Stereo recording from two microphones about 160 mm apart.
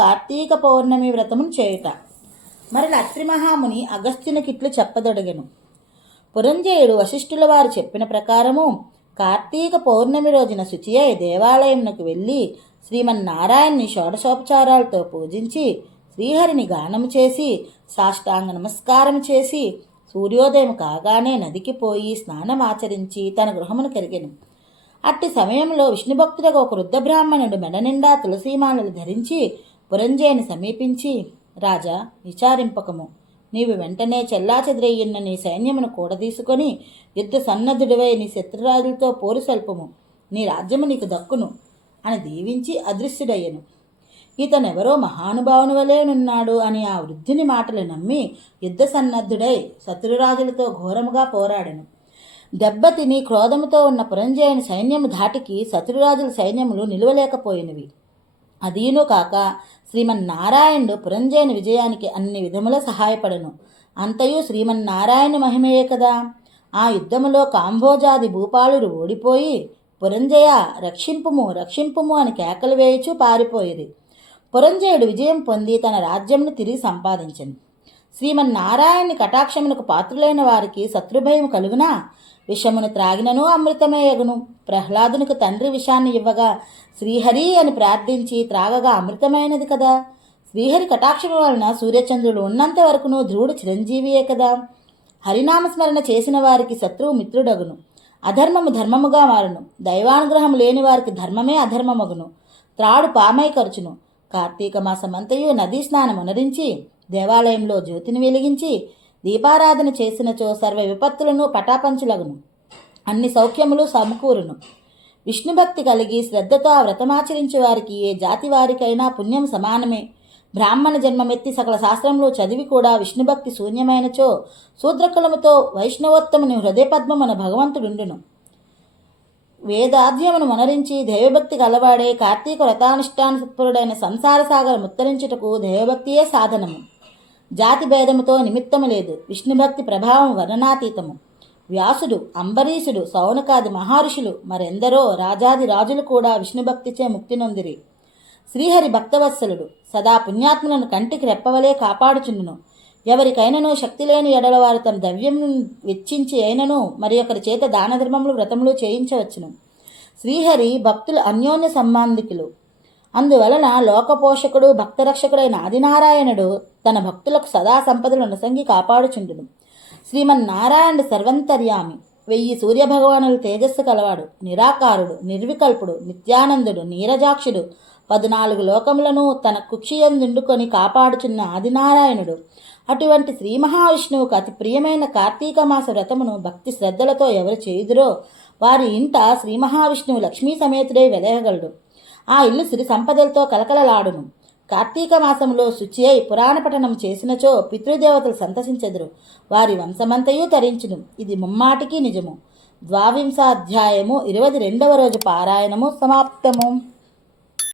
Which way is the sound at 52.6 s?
25° right (ahead or behind).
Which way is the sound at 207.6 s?
Centre (ahead or behind).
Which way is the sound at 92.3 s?
30° right (ahead or behind).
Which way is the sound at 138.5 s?
30° right (ahead or behind).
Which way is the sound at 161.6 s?
30° right (ahead or behind).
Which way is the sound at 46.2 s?
35° right (ahead or behind).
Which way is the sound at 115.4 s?
30° right (ahead or behind).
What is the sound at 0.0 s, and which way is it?
A woman's voice, 40° right (ahead or behind).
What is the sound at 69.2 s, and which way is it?
A woman's voice, 30° right (ahead or behind).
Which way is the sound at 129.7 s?
30° right (ahead or behind).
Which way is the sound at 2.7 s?
55° right (ahead or behind).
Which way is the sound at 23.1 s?
35° right (ahead or behind).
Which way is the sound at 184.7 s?
30° right (ahead or behind).